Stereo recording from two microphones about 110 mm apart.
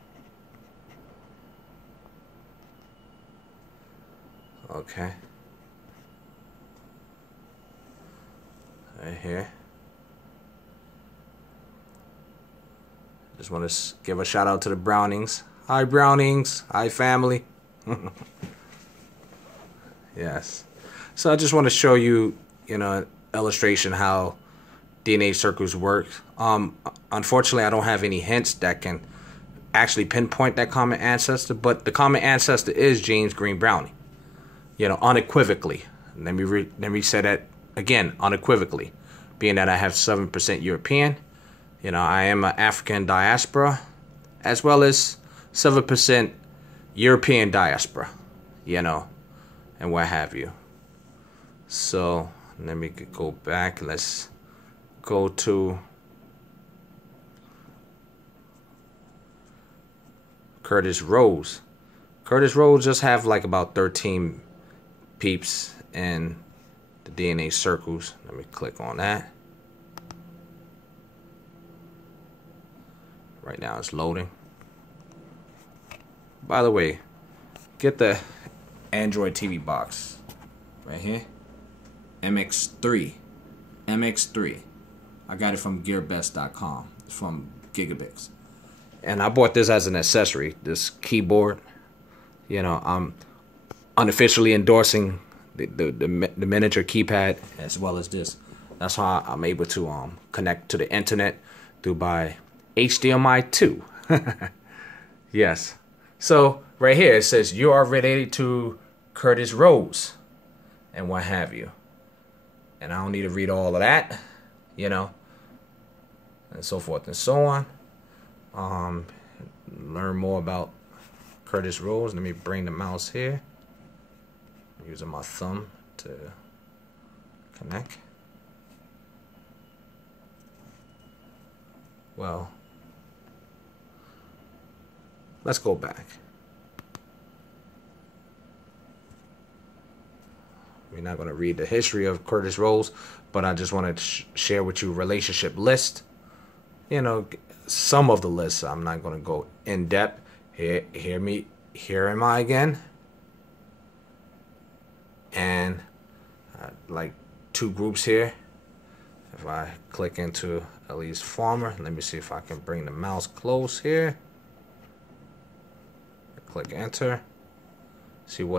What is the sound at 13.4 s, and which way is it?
Speech, 5° left (ahead or behind).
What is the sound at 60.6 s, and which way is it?
Speech, 5° right (ahead or behind).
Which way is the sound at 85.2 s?
65° left (ahead or behind).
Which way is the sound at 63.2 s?
Centre (ahead or behind).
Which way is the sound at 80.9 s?
45° left (ahead or behind).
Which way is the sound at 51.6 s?
5° right (ahead or behind).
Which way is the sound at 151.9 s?
15° left (ahead or behind).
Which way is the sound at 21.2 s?
Centre (ahead or behind).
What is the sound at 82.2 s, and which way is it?
Speech, 60° left (ahead or behind).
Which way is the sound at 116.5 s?
5° left (ahead or behind).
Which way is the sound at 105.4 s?
5° right (ahead or behind).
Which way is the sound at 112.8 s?
5° left (ahead or behind).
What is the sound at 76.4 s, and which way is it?
Speech, 5° right (ahead or behind).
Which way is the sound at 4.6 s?
5° right (ahead or behind).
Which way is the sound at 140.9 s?
5° right (ahead or behind).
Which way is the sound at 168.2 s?
10° right (ahead or behind).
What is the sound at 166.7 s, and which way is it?
Speech, 5° right (ahead or behind).